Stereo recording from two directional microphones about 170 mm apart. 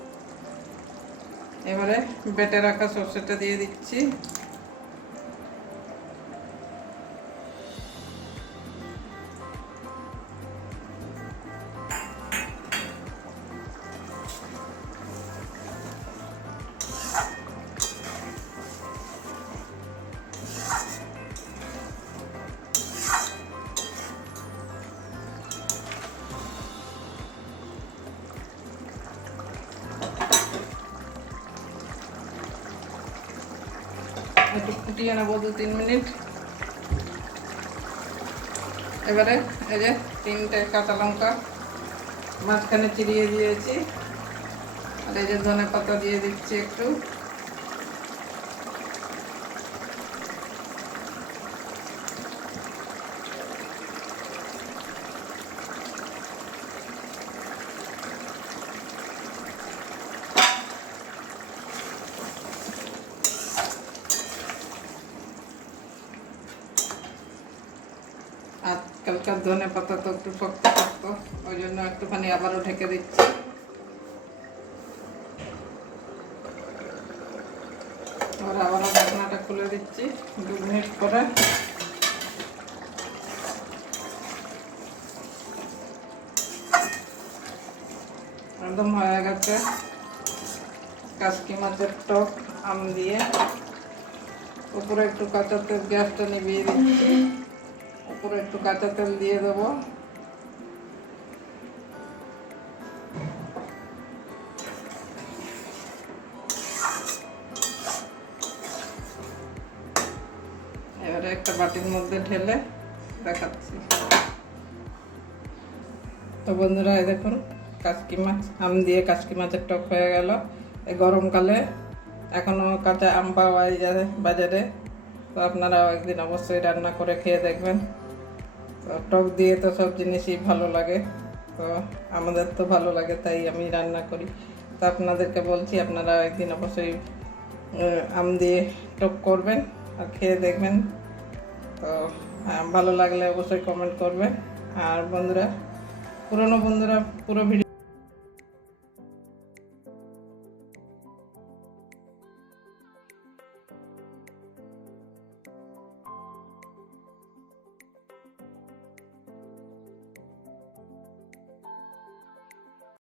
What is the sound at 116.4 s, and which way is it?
Speech, 45° left (ahead or behind).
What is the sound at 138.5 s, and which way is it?
Speech, 45° left (ahead or behind).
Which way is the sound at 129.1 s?
50° left (ahead or behind).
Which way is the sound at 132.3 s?
50° left (ahead or behind).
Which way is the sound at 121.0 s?
55° left (ahead or behind).